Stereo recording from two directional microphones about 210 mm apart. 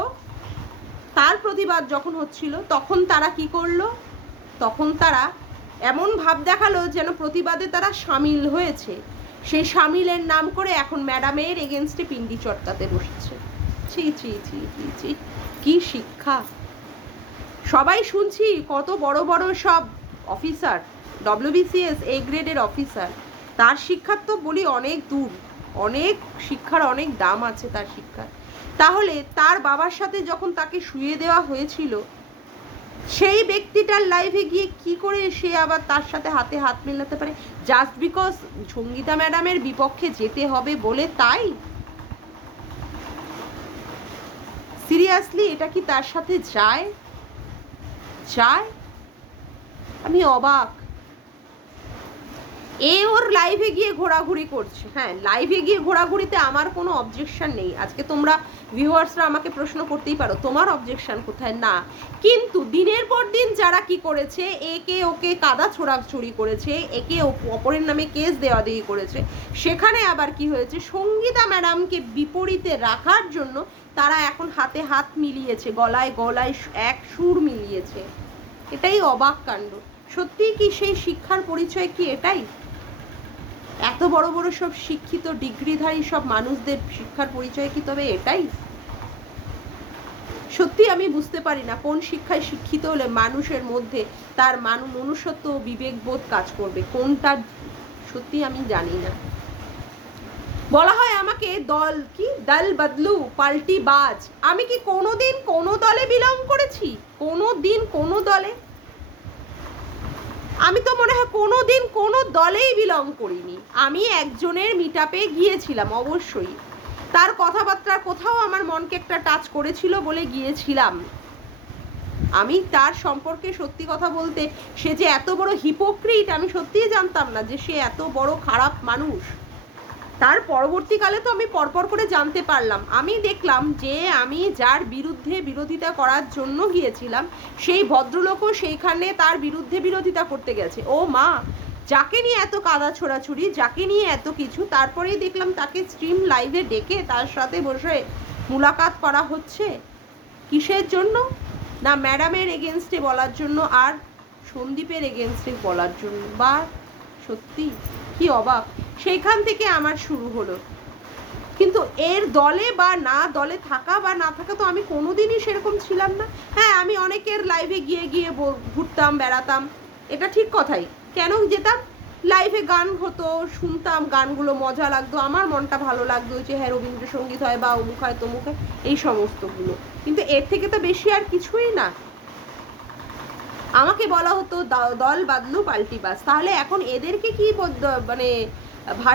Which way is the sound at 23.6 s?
10° right (ahead or behind).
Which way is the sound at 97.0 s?
10° right (ahead or behind).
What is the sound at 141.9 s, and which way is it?
A woman's voice, 15° right (ahead or behind).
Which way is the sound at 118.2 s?
5° right (ahead or behind).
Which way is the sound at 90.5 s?
15° right (ahead or behind).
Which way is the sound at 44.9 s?
10° right (ahead or behind).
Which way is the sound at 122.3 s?
15° right (ahead or behind).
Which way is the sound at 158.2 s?
10° right (ahead or behind).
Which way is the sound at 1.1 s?
10° right (ahead or behind).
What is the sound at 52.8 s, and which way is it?
A woman's voice, 10° right (ahead or behind).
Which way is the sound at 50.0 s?
15° right (ahead or behind).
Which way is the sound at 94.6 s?
15° right (ahead or behind).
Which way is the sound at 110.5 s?
10° right (ahead or behind).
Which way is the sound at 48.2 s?
15° right (ahead or behind).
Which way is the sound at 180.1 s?
15° right (ahead or behind).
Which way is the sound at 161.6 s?
15° right (ahead or behind).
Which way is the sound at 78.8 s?
10° right (ahead or behind).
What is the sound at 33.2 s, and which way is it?
A woman's voice, 10° right (ahead or behind).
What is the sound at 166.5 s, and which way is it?
A woman's voice, 15° right (ahead or behind).